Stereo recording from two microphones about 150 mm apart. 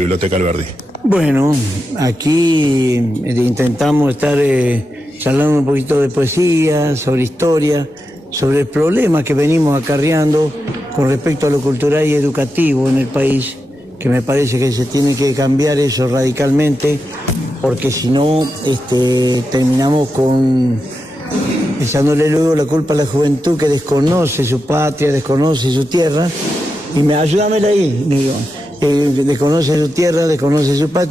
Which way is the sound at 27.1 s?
45° right (ahead or behind).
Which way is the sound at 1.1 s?
5° right (ahead or behind).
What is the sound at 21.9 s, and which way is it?
A man's voice, 15° right (ahead or behind).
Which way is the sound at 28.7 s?
25° right (ahead or behind).